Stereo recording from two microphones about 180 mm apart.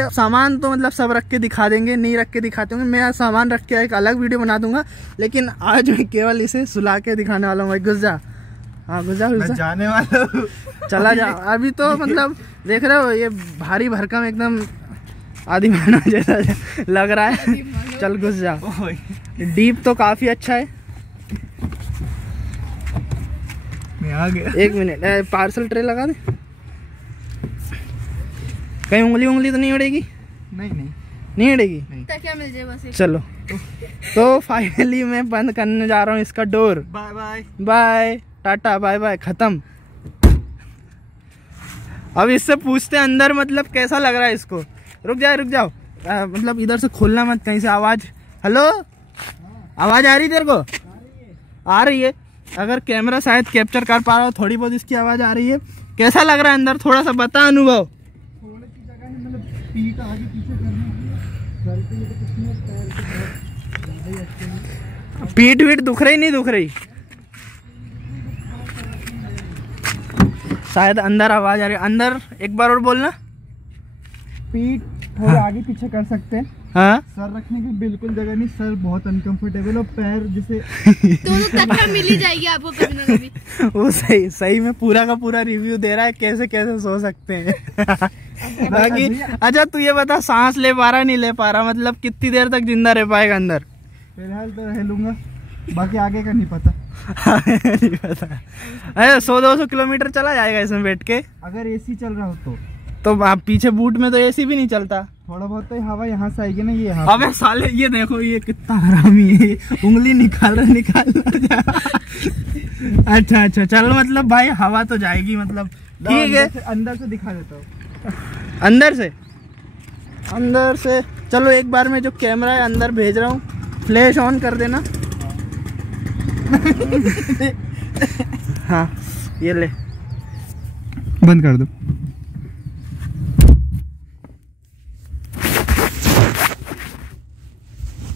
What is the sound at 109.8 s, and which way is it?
Speech, 25° left (ahead or behind).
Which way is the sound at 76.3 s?
5° left (ahead or behind).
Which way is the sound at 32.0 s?
80° left.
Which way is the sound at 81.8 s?
40° right (ahead or behind).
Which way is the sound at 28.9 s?
5° left (ahead or behind).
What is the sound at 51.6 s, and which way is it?
Speech, 15° left (ahead or behind).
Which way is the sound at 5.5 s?
30° right (ahead or behind).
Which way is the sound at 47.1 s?
15° left (ahead or behind).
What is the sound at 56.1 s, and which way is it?
Speech, 5° left (ahead or behind).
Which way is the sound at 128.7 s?
5° right (ahead or behind).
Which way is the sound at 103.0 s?
5° left (ahead or behind).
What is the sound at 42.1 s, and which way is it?
Speech, 5° left (ahead or behind).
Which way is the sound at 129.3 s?
10° right (ahead or behind).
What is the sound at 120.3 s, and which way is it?
Speech, 15° right (ahead or behind).